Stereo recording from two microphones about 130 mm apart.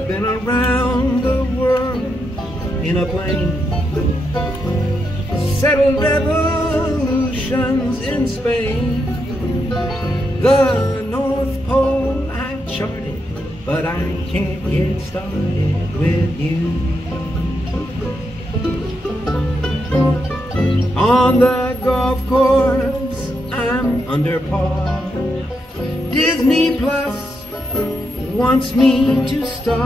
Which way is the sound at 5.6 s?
20° left (ahead or behind).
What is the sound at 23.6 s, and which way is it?
Music, 15° left (ahead or behind).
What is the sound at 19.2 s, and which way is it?
Music, 5° left (ahead or behind).